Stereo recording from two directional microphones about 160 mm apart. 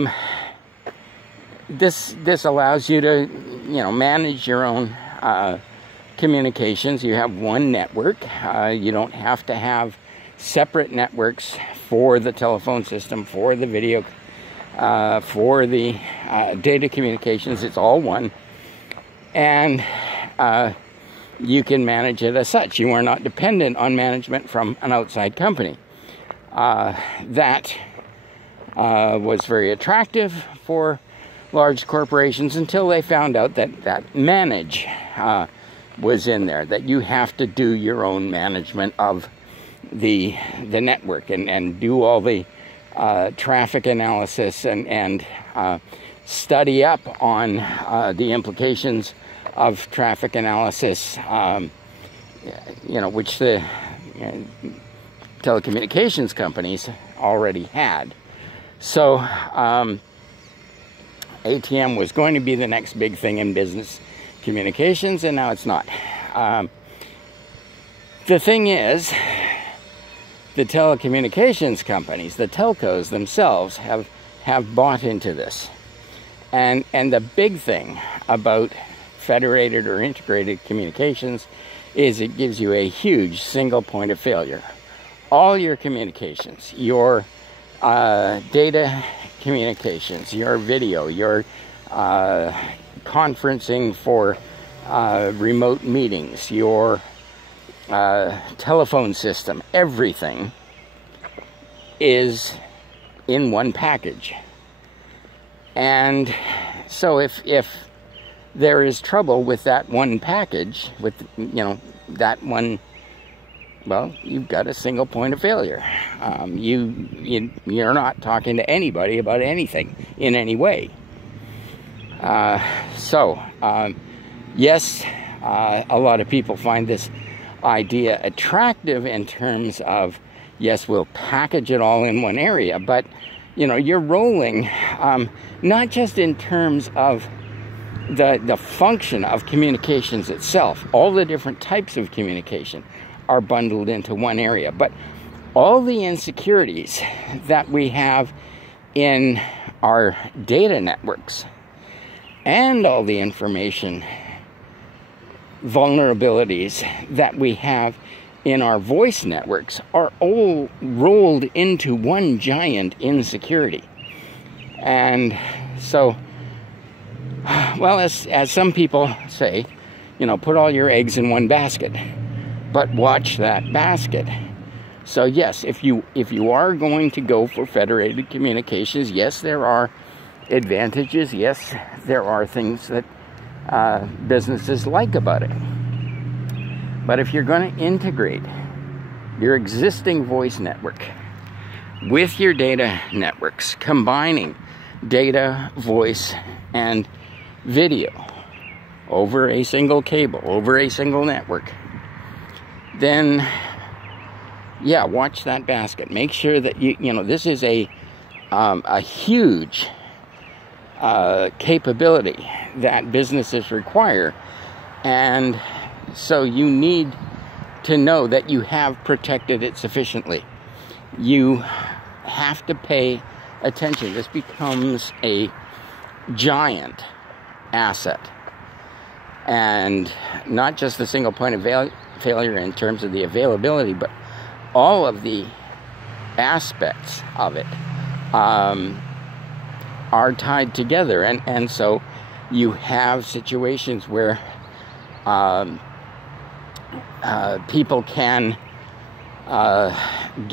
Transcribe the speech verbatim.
This this allows you to, you know, manage your own uh, communications. You have one network. Uh, you don't have to have separate networks for the telephone system, for the video, uh, for the uh, data communications. It's all one, and uh, you can manage it as such. You are not dependent on management from an outside company. Uh, that uh, was very attractive for large corporations until they found out that that manage uh, was in there, that you have to do your own management of the the network and, and do all the uh, traffic analysis and, and uh, study up on uh, the implications of traffic analysis, um, you know, which the you know, telecommunications companies already had. So, um, A T M was going to be the next big thing in business communications, and now it's not. Um, the thing is, the telecommunications companies, the telcos themselves, have have bought into this. And, and the big thing about federated or integrated communications is it gives you a huge single point of failure. All your communications, your uh, data communications, your video, your uh, conferencing for uh, remote meetings, your uh, telephone system, everything is in one package. And so if, if there is trouble with that one package, with, you know, that one, well, you've got a single point of failure. Um, you, you, you're not talking to anybody about anything in any way. Uh, so, um, yes, uh, a lot of people find this idea attractive in terms of, yes, we'll package it all in one area, but, you know, you're rolling, um, not just in terms of the, the function of communications itself. All the different types of communication are bundled into one area, but all the insecurities that we have in our data networks and all the information vulnerabilities that we have in our voice networks are all rolled into one giant insecurity. And so, well, as, as some people say, you know, put all your eggs in one basket, but watch that basket. So yes, if you if you are going to go for federated communications, yes, there are advantages. Yes, there are things that uh, businesses like about it. But if you're going to integrate your existing voice network with your data networks, combining data, voice, and video over a single cable, over a single network, then, yeah, watch that basket. Make sure that, you you know, this is a, um, a huge uh, capability that businesses require. And so you need to know that you have protected it sufficiently. You have to pay attention. This becomes a giant asset. And not just the single point of failure, failure in terms of the availability, but all of the aspects of it um, are tied together. And, and so you have situations where um, uh, people can uh,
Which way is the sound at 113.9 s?
30° left (ahead or behind).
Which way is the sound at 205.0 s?
30° left (ahead or behind).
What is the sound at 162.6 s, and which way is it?
Speech, 50° left (ahead or behind).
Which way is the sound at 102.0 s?
40° left (ahead or behind).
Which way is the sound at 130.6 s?
35° left (ahead or behind).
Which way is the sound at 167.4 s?
40° left (ahead or behind).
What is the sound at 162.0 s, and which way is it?
Speech, 65° left (ahead or behind).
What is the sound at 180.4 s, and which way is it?
Speech, 15° left (ahead or behind).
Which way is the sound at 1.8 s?
30° left (ahead or behind).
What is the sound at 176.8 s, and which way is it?
Speech, 55° left (ahead or behind).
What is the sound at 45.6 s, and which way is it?
Speech, 40° left (ahead or behind).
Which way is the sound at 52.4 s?
30° left (ahead or behind).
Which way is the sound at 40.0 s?
40° left (ahead or behind).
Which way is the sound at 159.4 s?
35° left (ahead or behind).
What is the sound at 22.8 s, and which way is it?
Speech, 45° left (ahead or behind).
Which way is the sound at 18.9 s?
40° left (ahead or behind).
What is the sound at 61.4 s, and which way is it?
Speech, 25° left (ahead or behind).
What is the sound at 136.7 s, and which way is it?
Speech, 45° left (ahead or behind).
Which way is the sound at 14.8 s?
35° left (ahead or behind).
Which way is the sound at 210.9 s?
40° left (ahead or behind).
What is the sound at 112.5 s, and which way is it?
Speech, 40° left (ahead or behind).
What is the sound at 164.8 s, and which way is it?
Speech, 40° left (ahead or behind).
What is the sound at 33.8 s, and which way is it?
Speech, 25° left (ahead or behind).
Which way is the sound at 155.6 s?
50° left (ahead or behind).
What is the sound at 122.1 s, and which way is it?
Speech, 35° left (ahead or behind).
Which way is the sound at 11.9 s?
30° left (ahead or behind).